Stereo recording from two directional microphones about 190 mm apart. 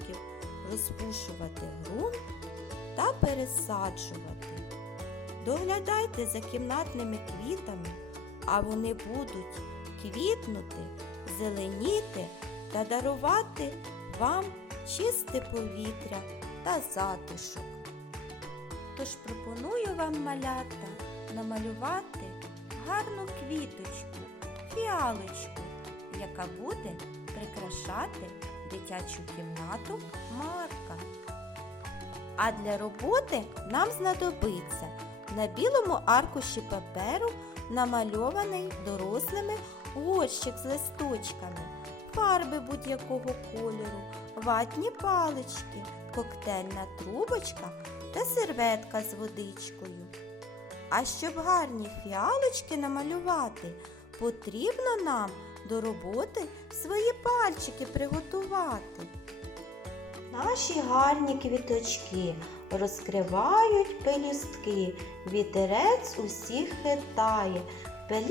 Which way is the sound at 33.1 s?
20° left (ahead or behind).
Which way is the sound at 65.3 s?
20° left (ahead or behind).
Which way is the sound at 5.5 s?
30° left (ahead or behind).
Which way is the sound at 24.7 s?
10° left (ahead or behind).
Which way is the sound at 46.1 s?
15° left (ahead or behind).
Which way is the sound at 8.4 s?
35° left (ahead or behind).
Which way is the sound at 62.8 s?
20° left (ahead or behind).